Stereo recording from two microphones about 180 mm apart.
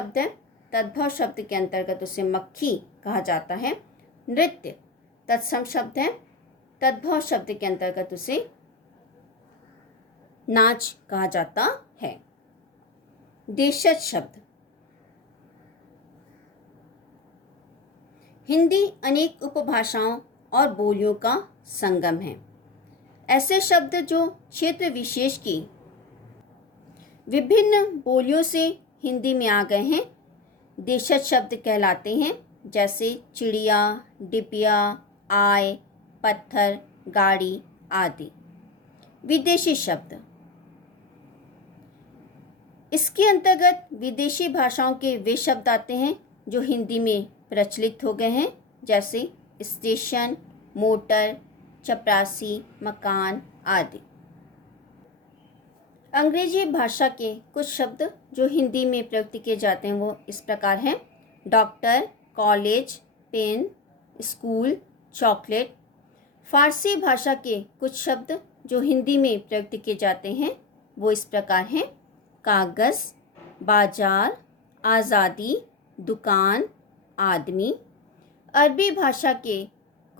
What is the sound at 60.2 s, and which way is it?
A woman's voice, 50° left (ahead or behind).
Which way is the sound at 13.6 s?
55° left (ahead or behind).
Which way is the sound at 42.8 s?
55° left (ahead or behind).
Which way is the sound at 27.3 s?
50° left (ahead or behind).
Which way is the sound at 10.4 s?
55° left (ahead or behind).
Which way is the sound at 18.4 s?
55° left (ahead or behind).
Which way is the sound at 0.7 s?
55° left (ahead or behind).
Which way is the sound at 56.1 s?
50° left (ahead or behind).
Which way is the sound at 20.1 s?
60° left (ahead or behind).